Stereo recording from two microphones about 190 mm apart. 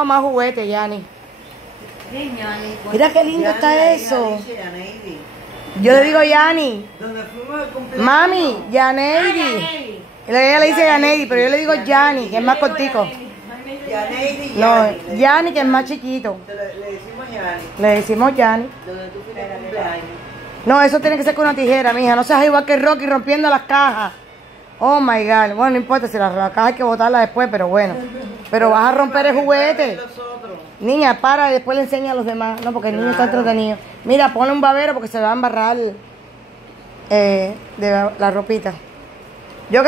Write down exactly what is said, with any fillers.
Más juguete, Yani. Mira qué lindo está eso. Yo le digo Yani. Mami, Yaneidi. Ella le dice Yaneidi, pero yo le digo Yani, que es más cortico. No, Yani, que es más chiquito. Le decimos Yani. Le decimos Yani. No, eso tiene que ser con una tijera, mija. No seas igual que Rocky rompiendo las cajas. Oh my God. Bueno, no importa si las cajas hay que botarlas después, pero bueno. Pero vas a romper el juguete. Niña, para y después le enseña a los demás. No, porque el niño está entretenido. Mira, ponle un babero porque se le va a embarrar eh, de la, la ropita. Yo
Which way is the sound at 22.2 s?
Centre (ahead or behind).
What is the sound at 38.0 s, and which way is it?
A man's voice, 5° left (ahead or behind).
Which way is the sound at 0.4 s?
20° right (ahead or behind).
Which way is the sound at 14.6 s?
10° left (ahead or behind).